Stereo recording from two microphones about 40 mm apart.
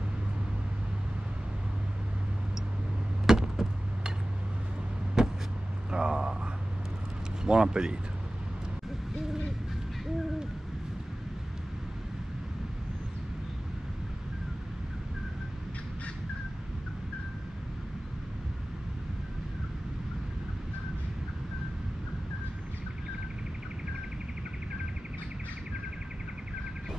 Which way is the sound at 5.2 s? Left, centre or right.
Centre.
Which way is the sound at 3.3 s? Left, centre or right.
Centre.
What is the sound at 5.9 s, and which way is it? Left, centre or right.
Speech, right.